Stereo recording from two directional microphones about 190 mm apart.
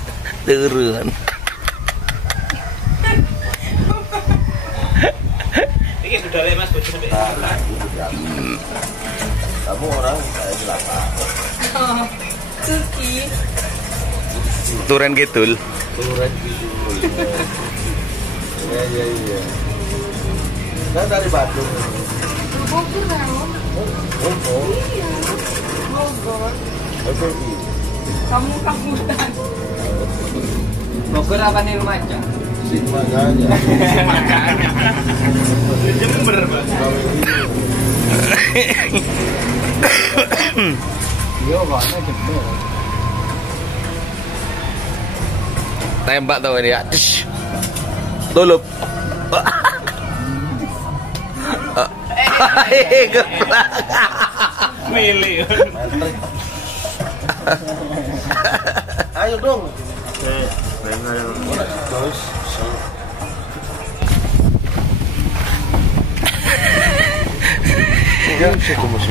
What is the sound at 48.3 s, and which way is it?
Speech, 10° right (ahead or behind).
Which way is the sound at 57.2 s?
10° right (ahead or behind).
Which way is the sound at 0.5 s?
5° right (ahead or behind).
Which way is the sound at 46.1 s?
5° right (ahead or behind).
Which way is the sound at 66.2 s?
10° right (ahead or behind).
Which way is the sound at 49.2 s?
10° right (ahead or behind).